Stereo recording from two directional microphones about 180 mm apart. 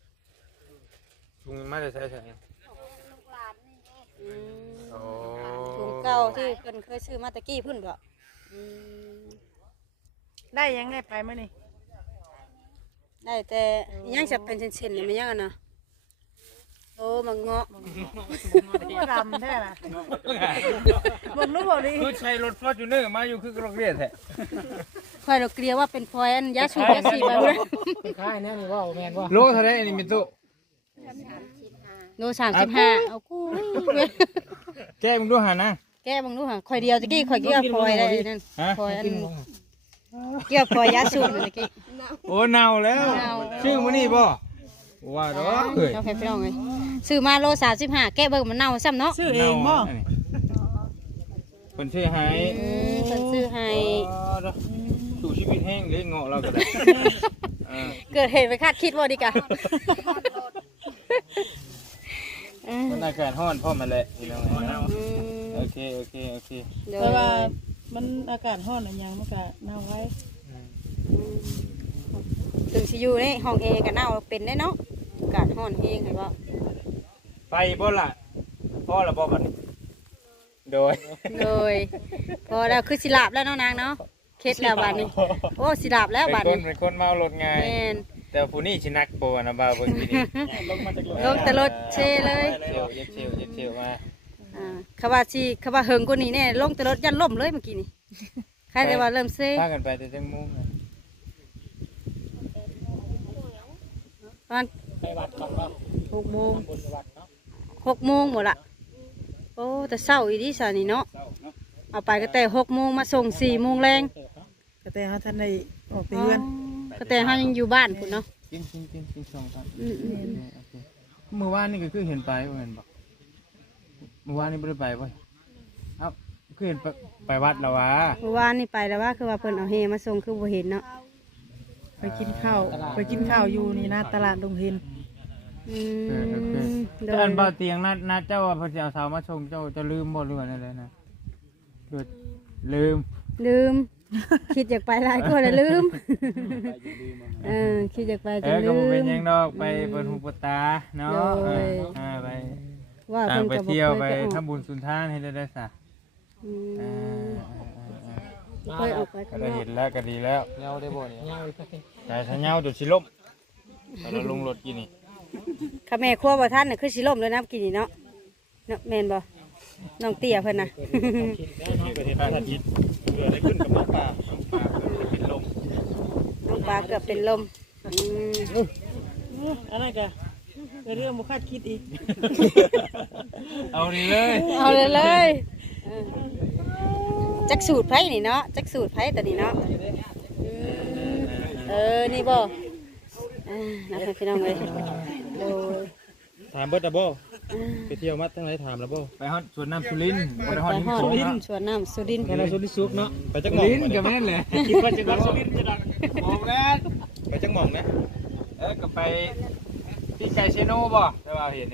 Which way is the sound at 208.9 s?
30° left (ahead or behind).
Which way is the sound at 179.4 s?
35° right (ahead or behind).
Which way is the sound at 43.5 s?
45° left (ahead or behind).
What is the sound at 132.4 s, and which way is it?
Speech, 75° right (ahead or behind).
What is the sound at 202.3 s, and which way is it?
Speech, 50° left (ahead or behind).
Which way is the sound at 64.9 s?
Centre (ahead or behind).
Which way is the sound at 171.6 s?
40° left (ahead or behind).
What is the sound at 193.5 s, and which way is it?
Speech, centre (ahead or behind).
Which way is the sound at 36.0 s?
Centre (ahead or behind).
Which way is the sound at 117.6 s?
Centre (ahead or behind).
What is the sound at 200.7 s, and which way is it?
Speech, centre (ahead or behind).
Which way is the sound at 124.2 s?
45° left (ahead or behind).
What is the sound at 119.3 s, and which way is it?
Speech, 50° left (ahead or behind).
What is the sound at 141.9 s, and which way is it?
Speech, 30° left (ahead or behind).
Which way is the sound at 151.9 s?
25° left (ahead or behind).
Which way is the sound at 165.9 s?
10° right (ahead or behind).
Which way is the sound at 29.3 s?
50° left (ahead or behind).